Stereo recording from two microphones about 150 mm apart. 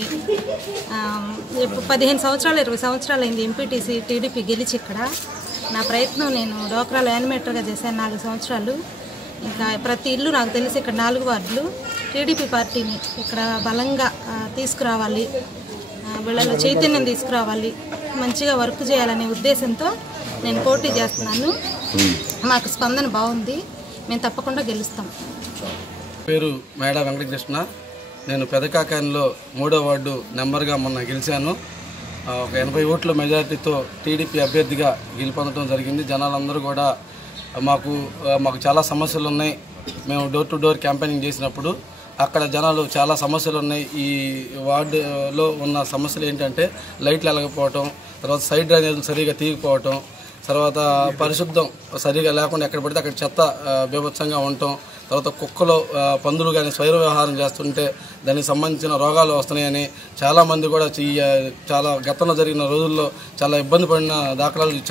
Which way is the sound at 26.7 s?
5° left (ahead or behind).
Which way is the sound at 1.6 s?
Centre (ahead or behind).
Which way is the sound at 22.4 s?
5° left (ahead or behind).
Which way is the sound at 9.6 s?
Centre (ahead or behind).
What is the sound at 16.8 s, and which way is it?
A woman's voice, 5° left (ahead or behind).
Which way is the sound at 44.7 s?
5° left (ahead or behind).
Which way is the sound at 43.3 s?
5° left (ahead or behind).